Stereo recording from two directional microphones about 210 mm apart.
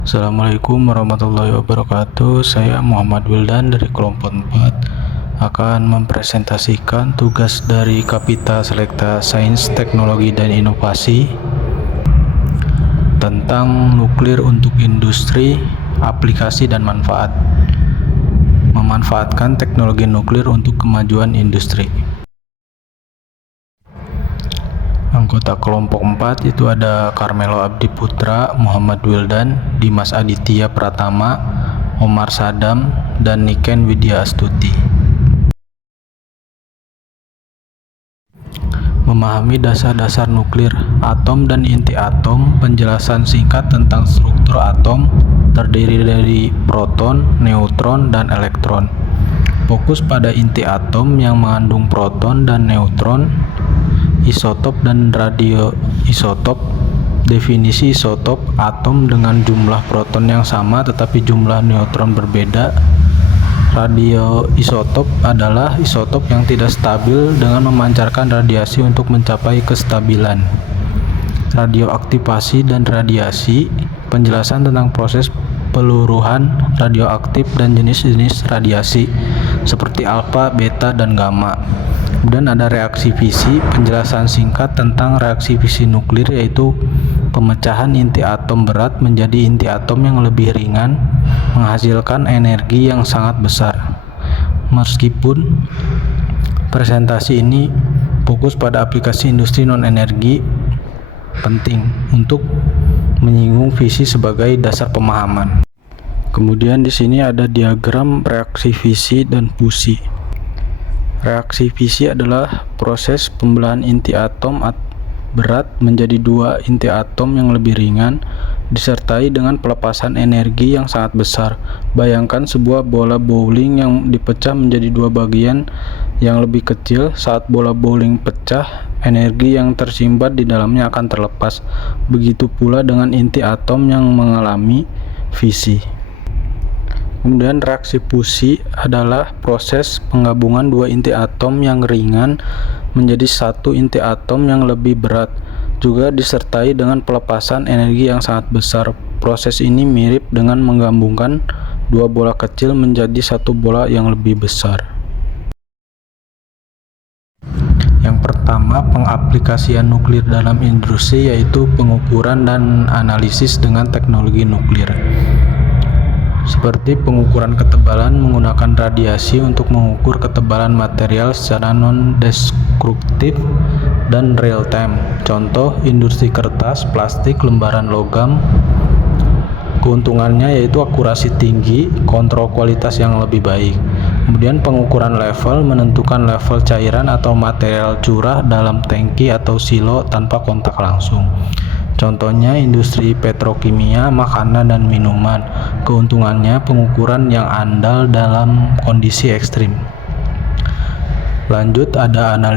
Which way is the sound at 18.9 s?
40° left (ahead or behind).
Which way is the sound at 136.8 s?
40° left (ahead or behind).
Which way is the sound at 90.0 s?
45° left (ahead or behind).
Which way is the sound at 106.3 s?
40° left (ahead or behind).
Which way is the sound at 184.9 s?
40° left (ahead or behind).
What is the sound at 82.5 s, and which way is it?
A man's voice, 50° left (ahead or behind).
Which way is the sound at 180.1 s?
40° left (ahead or behind).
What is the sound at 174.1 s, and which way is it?
A man's voice, 40° left (ahead or behind).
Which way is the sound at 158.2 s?
40° left (ahead or behind).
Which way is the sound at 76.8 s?
45° left (ahead or behind).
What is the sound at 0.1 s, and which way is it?
Speech, 45° left (ahead or behind).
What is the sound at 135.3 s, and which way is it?
Speech, 40° left (ahead or behind).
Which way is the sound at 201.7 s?
45° left (ahead or behind).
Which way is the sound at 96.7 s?
45° left (ahead or behind).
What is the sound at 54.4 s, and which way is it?
Speech, 45° left (ahead or behind).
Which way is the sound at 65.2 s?
45° left (ahead or behind).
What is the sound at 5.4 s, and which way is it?
Speech, 45° left (ahead or behind).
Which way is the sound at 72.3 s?
45° left (ahead or behind).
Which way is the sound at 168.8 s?
40° left (ahead or behind).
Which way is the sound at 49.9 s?
45° left (ahead or behind).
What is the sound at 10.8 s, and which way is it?
Speech, 45° left (ahead or behind).